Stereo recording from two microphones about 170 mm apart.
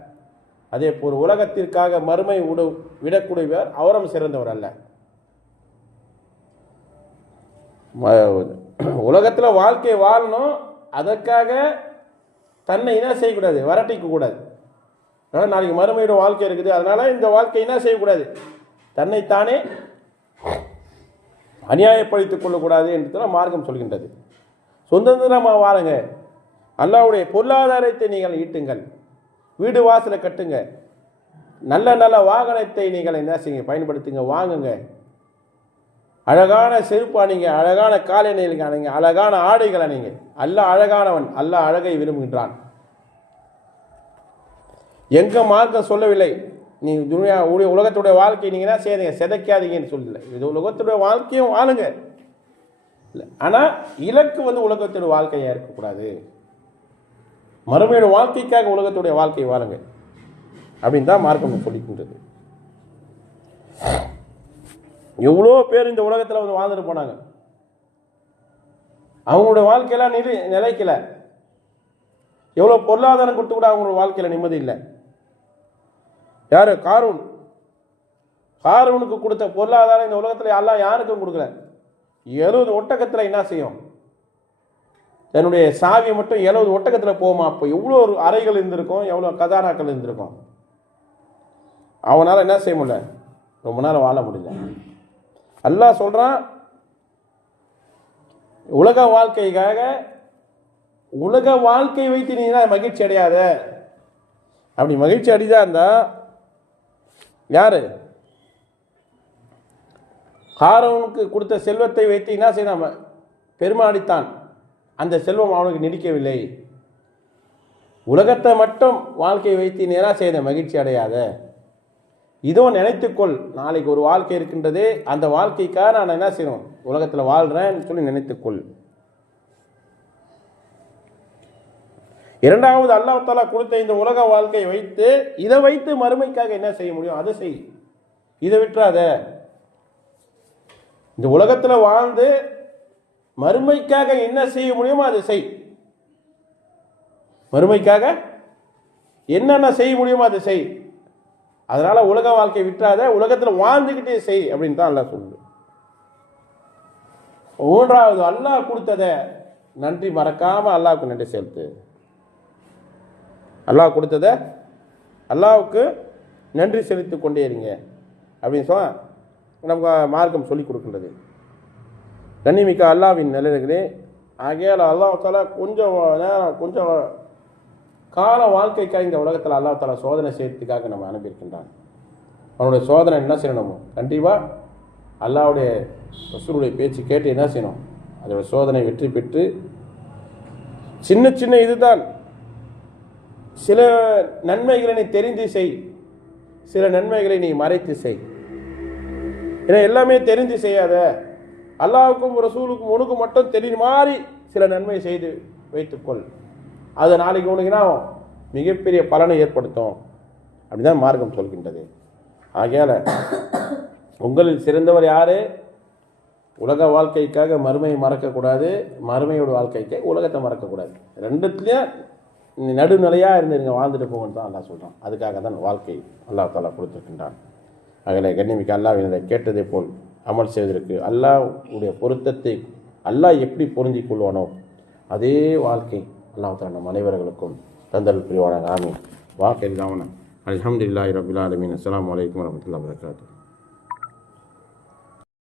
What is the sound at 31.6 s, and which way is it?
A man's voice, 25° left (ahead or behind).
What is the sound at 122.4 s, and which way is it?
A man's voice, 25° left (ahead or behind).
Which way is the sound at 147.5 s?
25° left (ahead or behind).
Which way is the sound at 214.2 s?
25° left (ahead or behind).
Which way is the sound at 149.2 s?
25° left (ahead or behind).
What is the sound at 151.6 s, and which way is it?
A man's voice, 25° left (ahead or behind).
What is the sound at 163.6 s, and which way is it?
A man's voice, 15° left (ahead or behind).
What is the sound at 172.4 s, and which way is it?
A man's voice, 15° left (ahead or behind).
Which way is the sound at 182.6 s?
30° left (ahead or behind).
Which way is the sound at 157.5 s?
25° left (ahead or behind).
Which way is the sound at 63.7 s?
20° left (ahead or behind).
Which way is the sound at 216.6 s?
30° left (ahead or behind).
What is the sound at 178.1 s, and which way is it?
A man's voice, 30° left (ahead or behind).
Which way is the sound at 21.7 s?
25° left (ahead or behind).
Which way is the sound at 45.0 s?
25° left (ahead or behind).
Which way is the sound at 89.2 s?
25° left (ahead or behind).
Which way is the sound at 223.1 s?
25° left (ahead or behind).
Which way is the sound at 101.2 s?
25° left (ahead or behind).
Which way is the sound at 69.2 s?
25° left (ahead or behind).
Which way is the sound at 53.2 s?
25° left (ahead or behind).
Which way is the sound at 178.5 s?
30° left (ahead or behind).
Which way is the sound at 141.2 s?
30° left (ahead or behind).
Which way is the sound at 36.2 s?
25° left (ahead or behind).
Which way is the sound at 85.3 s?
25° left (ahead or behind).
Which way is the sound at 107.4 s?
20° left (ahead or behind).